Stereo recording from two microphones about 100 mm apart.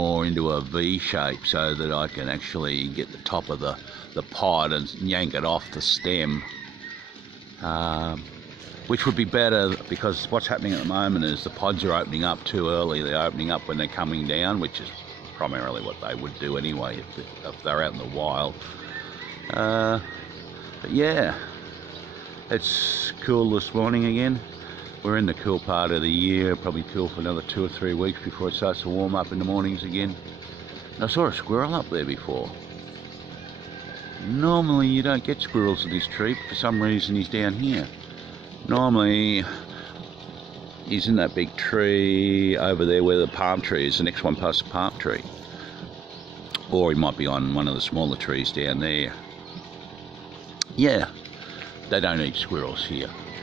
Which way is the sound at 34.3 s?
15° right (ahead or behind).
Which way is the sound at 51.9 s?
5° right (ahead or behind).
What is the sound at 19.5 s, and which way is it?
Speech, 15° right (ahead or behind).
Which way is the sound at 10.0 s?
30° right (ahead or behind).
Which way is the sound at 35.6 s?
20° right (ahead or behind).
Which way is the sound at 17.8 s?
20° right (ahead or behind).